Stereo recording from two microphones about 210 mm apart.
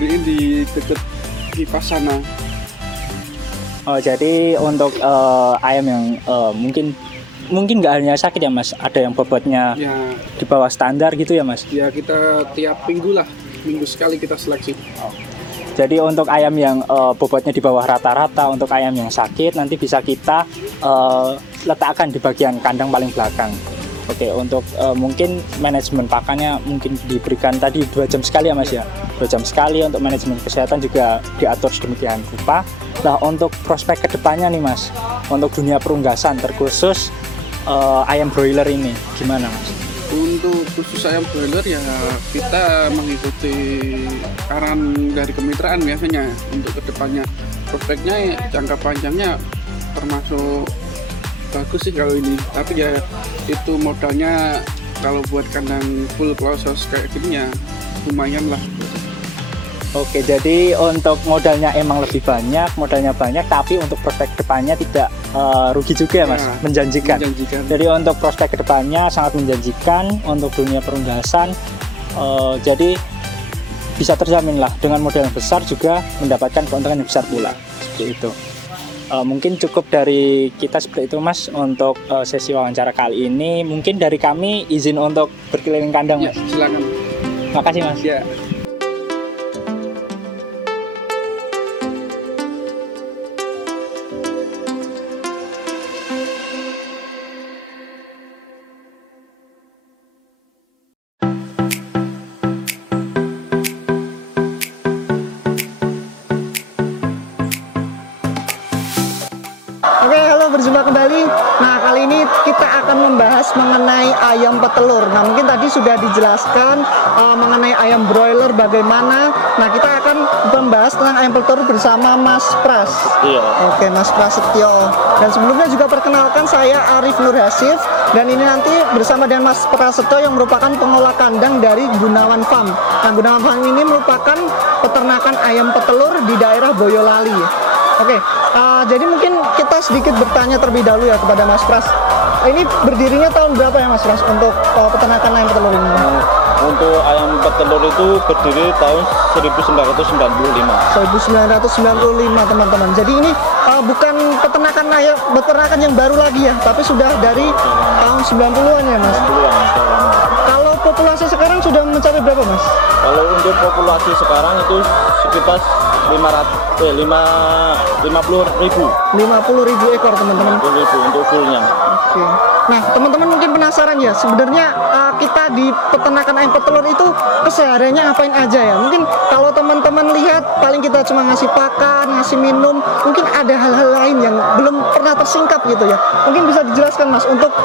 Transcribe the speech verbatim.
Ini di dekat kipas sana. Oh, jadi untuk uh, ayam yang uh, mungkin mungkin nggak hanya sakit ya Mas, ada yang bobotnya ya, di bawah standar gitu ya Mas? Ya kita tiap minggu lah, minggu sekali kita seleksi. Oh. Jadi untuk ayam yang uh, bobotnya di bawah rata-rata, untuk ayam yang sakit nanti bisa kita uh, letakkan di bagian kandang paling belakang. Oke, untuk uh, mungkin manajemen pakannya mungkin diberikan tadi dua jam sekali ya Mas ya, dua jam sekali. Untuk manajemen kesehatan juga diatur sedemikian rupa. Nah, untuk prospek kedepannya nih Mas, untuk dunia perunggasan terkhusus uh, ayam broiler ini gimana Mas? Untuk khusus ayam broiler ya kita mengikuti arahan dari kemitraan biasanya. Untuk kedepannya prospeknya jangka panjangnya termasuk bagus sih kalau ini, tapi ya itu modalnya kalau buat kandang full close house kayak gini ya lumayan lah. Oke, jadi untuk modalnya emang lebih banyak, modalnya banyak, tapi untuk prospek kedepannya tidak uh, rugi juga ya Mas, ya, menjanjikan. menjanjikan. Jadi untuk prospek kedepannya sangat menjanjikan untuk dunia perunggasan. Uh, jadi bisa terjamin lah dengan modal yang besar juga mendapatkan keuntungan yang besar pula. Seperti itu. Uh, mungkin cukup dari kita seperti itu Mas untuk uh, sesi wawancara kali ini. Mungkin dari kami izin untuk berkeliling kandang Mas. Ya, silakan. Makasih Mas. Ya. Oke, halo, berjumpa kembali. Nah, kali ini kita akan membahas mengenai ayam petelur. Nah, mungkin tadi sudah dijelaskan uh, mengenai ayam broiler bagaimana. Nah, kita akan membahas tentang ayam petelur bersama Mas Pras. Iya. Oke, Mas Prasetyo. Dan sebelumnya juga perkenalkan saya Arif Nur Hasif. Dan ini nanti bersama dengan Mas Prasetyo yang merupakan pengelola kandang dari Gunawan Farm. Nah, Gunawan Farm ini merupakan peternakan ayam petelur di daerah Boyolali. Oke, uh, jadi mungkin kita sedikit bertanya terlebih dahulu ya kepada Mas Pras. Ini berdirinya tahun berapa ya Mas Pras untuk uh, peternakan ayam petelur ini? Nah, untuk ayam petelur itu berdiri tahun seribu sembilan ratus sembilan puluh lima. seribu sembilan ratus sembilan puluh lima teman-teman. Jadi ini uh, bukan peternakan ayam peternakan yang baru lagi ya, tapi sudah dari tahun sembilan puluhan ya Mas? sembilan puluhan. Kalau populasi sekarang sudah mencapai berapa Mas? Kalau untuk populasi sekarang itu sekitar lima ratus eh, lima, lima puluh ribu lima puluh ribu ekor teman-teman. lima puluh ribu untuk fullnya. Oke. Nah, teman-teman mungkin penasaran ya, sebenarnya uh, kita di peternakan ayam petelur itu kesehariannya ngapain aja ya? Mungkin kalau teman-teman lihat paling kita cuma ngasih pakan, ngasih minum, mungkin ada hal-hal lain yang belum pernah tersingkap gitu ya. Mungkin bisa dijelaskan Mas untuk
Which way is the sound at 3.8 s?
15° right (ahead or behind).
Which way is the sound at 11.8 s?
35° right (ahead or behind).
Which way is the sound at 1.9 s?
40° right (ahead or behind).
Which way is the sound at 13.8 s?
40° right (ahead or behind).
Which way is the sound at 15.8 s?
15° right (ahead or behind).